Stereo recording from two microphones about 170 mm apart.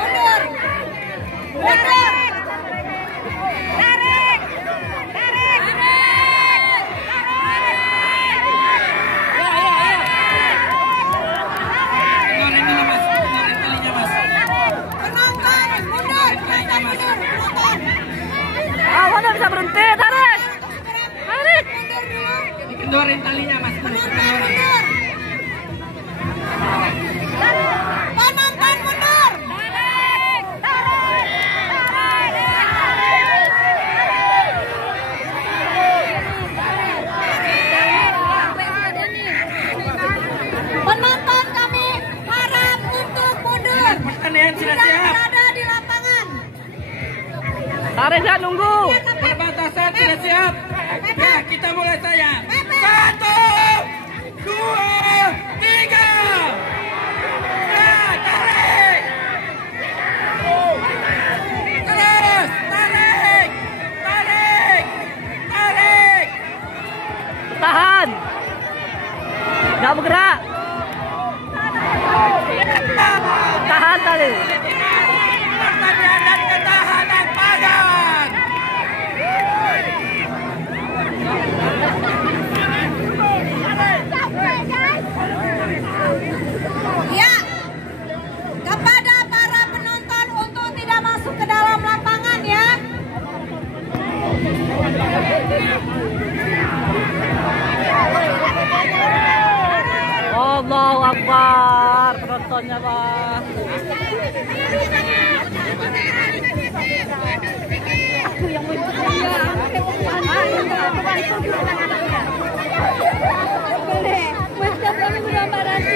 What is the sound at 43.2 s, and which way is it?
Chatter, 15° left (ahead or behind).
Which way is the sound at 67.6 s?
5° right (ahead or behind).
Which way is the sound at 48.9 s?
30° left (ahead or behind).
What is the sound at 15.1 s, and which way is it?
Children playing, 20° left (ahead or behind).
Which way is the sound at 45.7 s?
15° left (ahead or behind).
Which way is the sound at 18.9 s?
15° right (ahead or behind).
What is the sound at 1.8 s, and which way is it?
Run, 50° right (ahead or behind).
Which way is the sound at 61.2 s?
90° right.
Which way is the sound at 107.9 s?
75° right (ahead or behind).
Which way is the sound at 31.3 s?
90° right.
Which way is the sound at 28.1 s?
25° left (ahead or behind).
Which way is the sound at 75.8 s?
15° left (ahead or behind).